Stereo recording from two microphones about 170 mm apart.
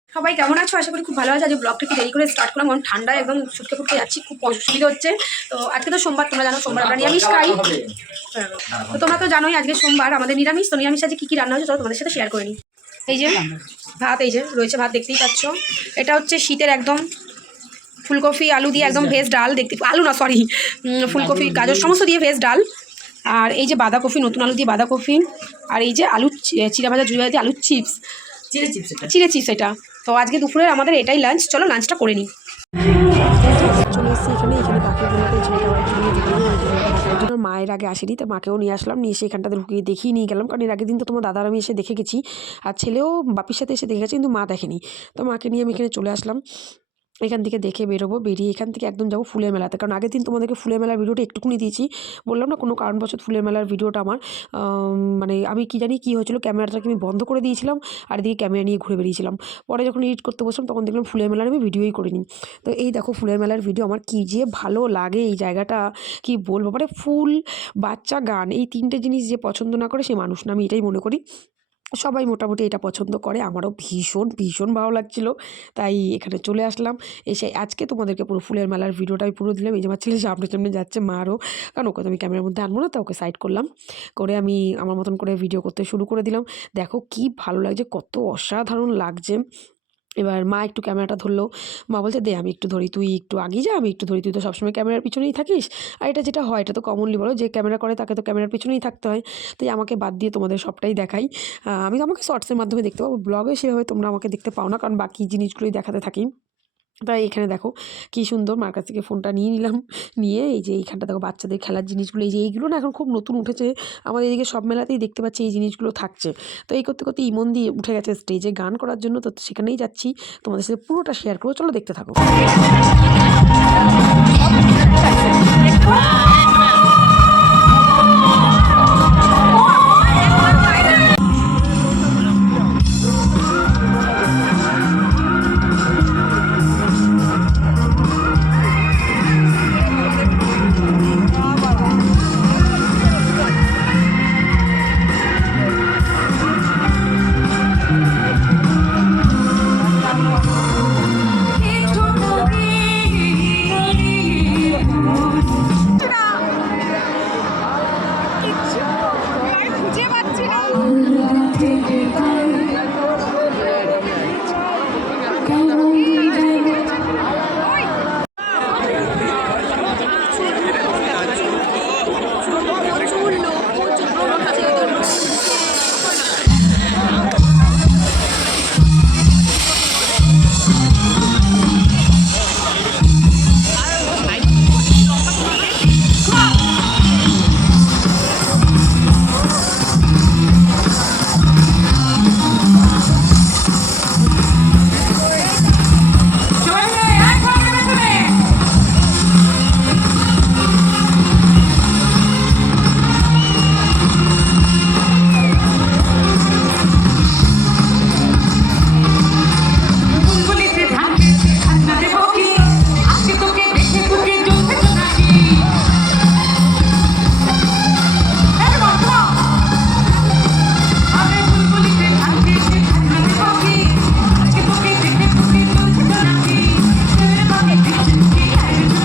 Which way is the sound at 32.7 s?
10° left (ahead or behind).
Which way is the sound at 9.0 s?
5° left (ahead or behind).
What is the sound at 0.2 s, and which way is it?
Speech, 5° left (ahead or behind).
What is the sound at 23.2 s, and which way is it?
Speech, centre (ahead or behind).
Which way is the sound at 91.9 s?
40° right (ahead or behind).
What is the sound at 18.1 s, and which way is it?
Speech, centre (ahead or behind).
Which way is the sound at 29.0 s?
5° left (ahead or behind).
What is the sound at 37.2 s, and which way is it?
Speech, 40° right (ahead or behind).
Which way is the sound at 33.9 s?
40° right (ahead or behind).